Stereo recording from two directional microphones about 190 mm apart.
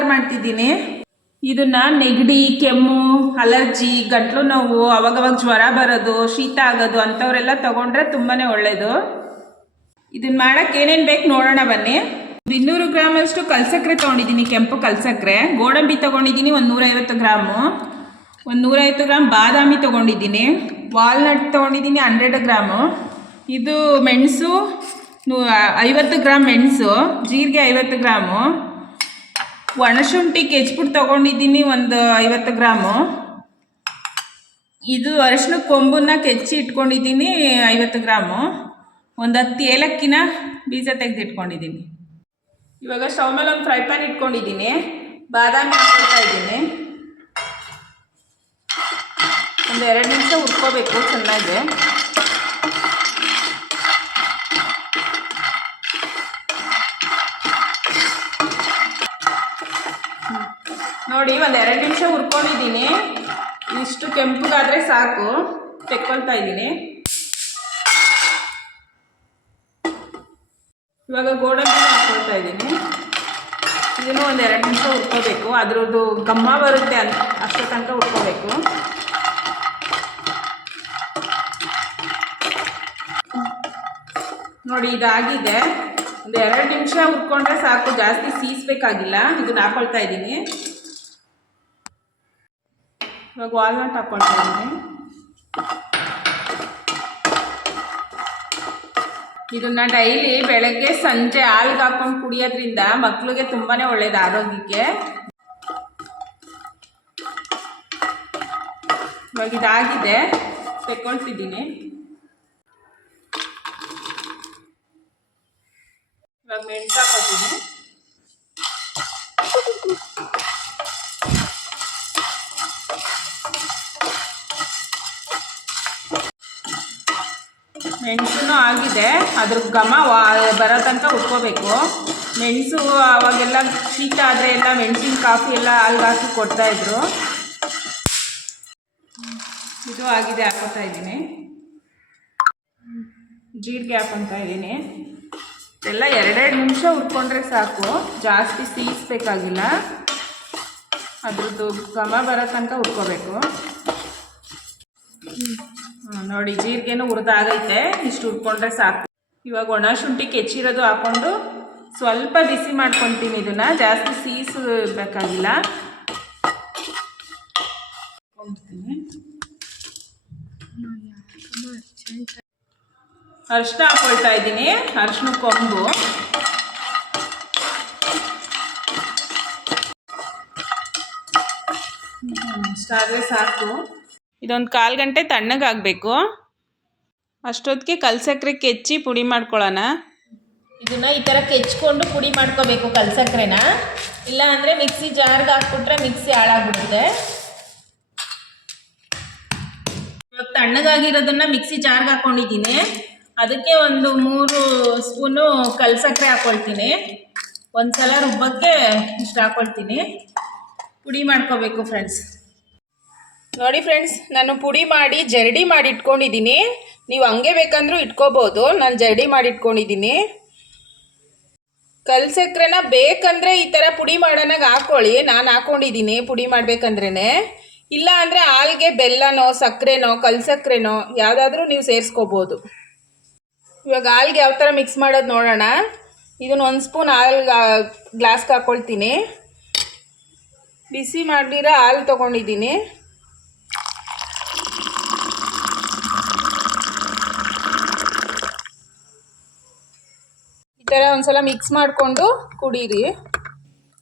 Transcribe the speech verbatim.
ಮಾಡ್ತಿದ್ದೀನಿ. ಇದನ್ನ ನೆಗಡಿ, ಕೆಮ್ಮು, ಅಲರ್ಜಿ, ಗಂಟ್ಲು ನೋವು, ಅವಾಗವಾಗ ಜ್ವರ ಬರೋದು, ಶೀತ ಆಗೋದು ಅಂಥವರೆಲ್ಲ ತಗೊಂಡ್ರೆ ತುಂಬಾ ಒಳ್ಳೆಯದು. ಇದನ್ನ ಮಾಡೋಕ್ಕೆ ಏನೇನು ಬೇಕು ನೋಡೋಣ ಬನ್ನಿ. ಇನ್ನೂರು ಗ್ರಾಮ್ ಅಷ್ಟು ಕಲ್ಸಕ್ಕರೆ ತೊಗೊಂಡಿದ್ದೀನಿ, ಕೆಂಪು ಕಲ್ಸಕ್ಕರೆ. ಗೋಡಂಬಿ ತೊಗೊಂಡಿದ್ದೀನಿ ಒಂದು ನೂರೈವತ್ತು ಗ್ರಾಮು. ಒಂದು ನೂರೈವತ್ತು ಗ್ರಾಮ್ ಬಾದಾಮಿ ತೊಗೊಂಡಿದ್ದೀನಿ. ವಾಲ್ನಟ್ ತೊಗೊಂಡಿದ್ದೀನಿ ಹಂಡ್ರೆಡ್ ಗ್ರಾಮು. ಇದು ಮೆಣಸು ನೂ ಐವತ್ತು ಗ್ರಾಮ್ ಮೆಣಸು, ಜೀರಿಗೆ ಐವತ್ತು ಗ್ರಾಮು. ಒಣಶುಂಠಿ ಕೆಚ್ಬಿಟ್ಟು ತೊಗೊಂಡಿದ್ದೀನಿ ಒಂದು ಐವತ್ತು ಗ್ರಾಮು. ಇದು ಅರಶಿನ ಕೊಂಬನ್ನ ಕೆಚ್ಚಿ ಇಟ್ಕೊಂಡಿದ್ದೀನಿ ಐವತ್ತು ಗ್ರಾಮು. ಒಂದು ಹತ್ತು ಏಲಕ್ಕಿನ ಬೀಜ ತೆಗೆದಿಟ್ಕೊಂಡಿದ್ದೀನಿ. ಇವಾಗ ಸ್ಟವ್ ಮೇಲೆ ಒಂದು ಫ್ರೈ ಪ್ಯಾನ್ ಇಟ್ಕೊಂಡಿದ್ದೀನಿ. ಬಾದಾಮಿ ಹಾಕ್ಕೊಳ್ತಾ ಇದ್ದೀನಿ. ಒಂದು ಎರಡು ನಿಮಿಷ ಹುರ್ಕೋಬೇಕು ಚೆನ್ನಾಗಿ. ನೋಡಿ ಒಂದು ಎರಡು ನಿಮಿಷ ಹುರ್ಕೊಂಡಿದ್ದೀನಿ. ಇಷ್ಟು ಕೆಂಪಗಾದರೆ ಸಾಕು. ತೆಕ್ಕೊಳ್ತಾ ಇದ್ದೀನಿ. ಇವಾಗ ಗೋಡಂಬಿ ಹಾಕ್ಕೊಳ್ತಾ ಇದ್ದೀನಿ. ಇದನ್ನು ಒಂದು ಎರಡು ನಿಮಿಷ ಹುರ್ಕೋಬೇಕು. ಅದರದ್ದು ಘಮ್ಮ ಬರುತ್ತೆ ಅಂತ ಅಷ್ಟೋ ತನಕ ಹುರ್ಕೋಬೇಕು. ನೋಡಿ ಇದಾಗಿದೆ. ಒಂದು ಎರಡು ನಿಮಿಷ ಹುರ್ಕೊಂಡ್ರೆ ಸಾಕು, ಜಾಸ್ತಿ ಸೀಸ್ಬೇಕಾಗಿಲ್ಲ. ಇದನ್ನ ಹಾಕ್ಕೊಳ್ತಾ ಇದ್ದೀನಿ. ಇವಾಗ ವಾಲ್ನಟ್ ಹಾಕ್ಕೊಳ್ತಾ ಇದ್ದೀನಿ. ಇದನ್ನು ಡೈಲಿ ಬೆಳಗ್ಗೆ ಸಂಜೆ ಹಾಲ್ಗೆ ಹಾಕ್ಕೊಂಡು ಕುಡಿಯೋದ್ರಿಂದ ಮಕ್ಕಳಿಗೆ ತುಂಬಾ ಒಳ್ಳೆಯದು ಆರೋಗ್ಯಕ್ಕೆ. ಇವಾಗ ಇದಾಗಿದೆ, ತೆಕ್ಕೊಳ್ತಿದ್ದೀನಿ. ಇವಾಗ ಮೆಣಸು ಹಾಕೋತೀನಿ. ಮೆಣಸು ಆಗಿದೆ. ಅದ್ರ ಘಮ ಬರೋ ತನಕ ಉಟ್ಕೋಬೇಕು. ಮೆಣಸು ಅವಾಗೆಲ್ಲ ಶೀತ ಆದರೆ ಎಲ್ಲ ಮೆಣಸಿನ ಕಾಫಿ ಎಲ್ಲ ಹಾಲ್ಗೆ ಹಾಕಿ ಕೊಡ್ತಾಯಿದ್ರು. ಇದು ಆಗಿದೆ, ಹಾಕೋತಾ ಇದ್ದೀನಿ. ಜೀರಿಗೆ ಹಾಕೊತಾ ಇದ್ದೀನಿ. ಎಲ್ಲ ಎರಡೆರಡು ನಿಮಿಷ ಹುರ್ಕೊಂಡ್ರೆ ಸಾಕು, ಜಾಸ್ತಿ ಸೀಸ್ಬೇಕಾಗಿಲ್ಲ. ಅದ್ರದ್ದು ಘಮ ಬರೋ ತನಕ ಹುರ್ಕೋಬೇಕು. ನೋಡಿ ಜೀರಿಗೆನೂ ಹುರಿದಾಗೈತೆ. ಇಷ್ಟು ಹುರ್ಕೊಂಡ್ರೆ ಸಾಕು. ಇವಾಗ ಒಣ ಶುಂಠಿ ಕೆಚ್ಚಿರೋದು ಹಾಕ್ಕೊಂಡು ಸ್ವಲ್ಪ ಬಿಸಿ ಮಾಡ್ಕೊತೀನಿ. ಇದನ್ನು ಜಾಸ್ತಿ ಸೀಸಬೇಕಾಗಿಲ್ಲ. ಅರಿಶಿನ ಹಾಕ್ಕೊಳ್ತಾ ಇದ್ದೀನಿ. ಅರಿಶಿನ ಕೊಂಬು. ಇಷ್ಟಾದರೆ ಸಾಕು. ಇದೊಂದು ಕಾಲು ಗಂಟೆ ತಣ್ಣಗಾಗಬೇಕು. ಅಷ್ಟೊತ್ತಿಗೆ ಕಲ್ಸಕ್ಕರೆ ಕೆಚ್ಚಿ ಪುಡಿ ಮಾಡ್ಕೊಳ್ಳೋಣ. ಇದನ್ನು ಈ ಥರ ಕೆಚ್ಕೊಂಡು ಪುಡಿ ಮಾಡ್ಕೋಬೇಕು ಕಲ್ಸಕ್ಕರೆನ. ಇಲ್ಲ ಅಂದರೆ ಮಿಕ್ಸಿ ಜಾರ್ಗೆ ಹಾಕ್ಬಿಟ್ರೆ ಮಿಕ್ಸಿ ಹಾಳಾಗ್ಬಿಡುತ್ತೆ. ಇವಾಗ ತಣ್ಣಗಾಗಿರೋದನ್ನು ಮಿಕ್ಸಿ ಜಾರ್ಗೆ ಹಾಕ್ಕೊಂಡಿದ್ದೀನಿ. ಅದಕ್ಕೆ ಒಂದು ಮೂರು ಸ್ಪೂನು ಕಲ್ಸಕ್ಕರೆ ಹಾಕ್ಕೊಳ್ತೀನಿ. ಒಂದು ಸಲ ರುಬ್ಬಕ್ಕೆ ಇಷ್ಟು ಹಾಕ್ಕೊಳ್ತೀನಿ. ಪುಡಿ ಮಾಡ್ಕೋಬೇಕು ಫ್ರೆಂಡ್ಸ್. ನೋಡಿ ಫ್ರೆಂಡ್ಸ್, ನಾನು ಪುಡಿ ಮಾಡಿ ಜರಡಿ ಮಾಡಿ ಇಟ್ಕೊಂಡಿದ್ದೀನಿ. ನೀವು ಹಂಗೆ ಬೇಕಂದ್ರೂ ಇಟ್ಕೋಬೋದು. ನಾನು ಜರಡಿ ಮಾಡಿ ಇಟ್ಕೊಂಡಿದ್ದೀನಿ. ಕಲ್ಸಕ್ರೆನ ಬೇಕಂದರೆ ಈ ಥರ ಪುಡಿ ಮಾಡೋನಾಗ ಹಾಕ್ಕೊಳ್ಳಿ. ನಾನು ಹಾಕ್ಕೊಂಡಿದ್ದೀನಿ ಪುಡಿ ಮಾಡಬೇಕಂದ್ರೇ. ಇಲ್ಲ ಅಂದರೆ ಹಾಲಿಗೆ ಬೆಲ್ಲನೋ ಸಕ್ಕರೆನೋ ಕಲ್ಸಕ್ರೆನೋ ಯಾವುದಾದ್ರೂ ನೀವು ಸೇರಿಸ್ಕೋಬೋದು. ಇವಾಗ ಹಾಲಿಗೆ ಯಾವ ಥರ ಮಿಕ್ಸ್ ಮಾಡೋದು ನೋಡೋಣ. ಇದನ್ನು ಒಂದು ಸ್ಪೂನ್ ಹಾಲ್ಗೆ ಗ್ಲಾಸ್ಗೆ ಹಾಕ್ಕೊಳ್ತೀನಿ. ಬಿಸಿ ಮಾಡಿರೋ ಹಾಲು ತೊಗೊಂಡಿದ್ದೀನಿ. ಈ ಥರ ಒಂದು ಸಲ ಮಿಕ್ಸ್ ಮಾಡಿಕೊಂಡು ಕುಡೀರಿ.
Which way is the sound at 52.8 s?
5° right (ahead or behind).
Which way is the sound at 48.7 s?
10° right (ahead or behind).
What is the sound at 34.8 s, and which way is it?
A woman's voice, 10° left (ahead or behind).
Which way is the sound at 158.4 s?
15° right (ahead or behind).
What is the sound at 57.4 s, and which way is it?
Music, 5° right (ahead or behind).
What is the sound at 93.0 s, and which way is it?
Speech, 20° right (ahead or behind).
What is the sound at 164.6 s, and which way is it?
Dishes, 10° right (ahead or behind).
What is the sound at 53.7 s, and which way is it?
Music, 15° right (ahead or behind).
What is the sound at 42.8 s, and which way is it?
A woman's voice, 20° right (ahead or behind).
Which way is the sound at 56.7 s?
15° right (ahead or behind).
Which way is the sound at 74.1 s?
10° right (ahead or behind).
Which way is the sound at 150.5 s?
15° right (ahead or behind).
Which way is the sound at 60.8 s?
15° right (ahead or behind).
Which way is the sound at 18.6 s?
30° right (ahead or behind).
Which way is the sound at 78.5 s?
10° right (ahead or behind).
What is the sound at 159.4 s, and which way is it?
A woman's voice, 30° right (ahead or behind).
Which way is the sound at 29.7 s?
5° right (ahead or behind).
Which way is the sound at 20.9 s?
25° right (ahead or behind).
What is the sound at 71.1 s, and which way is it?
Speech, 25° right (ahead or behind).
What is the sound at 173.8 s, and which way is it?
A woman's voice, 25° right (ahead or behind).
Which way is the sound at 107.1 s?
5° right (ahead or behind).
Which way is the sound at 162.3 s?
15° right (ahead or behind).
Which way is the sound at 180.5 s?
10° right (ahead or behind).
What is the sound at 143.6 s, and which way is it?
A woman's voice, 35° right (ahead or behind).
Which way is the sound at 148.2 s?
25° right (ahead or behind).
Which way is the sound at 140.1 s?
55° right (ahead or behind).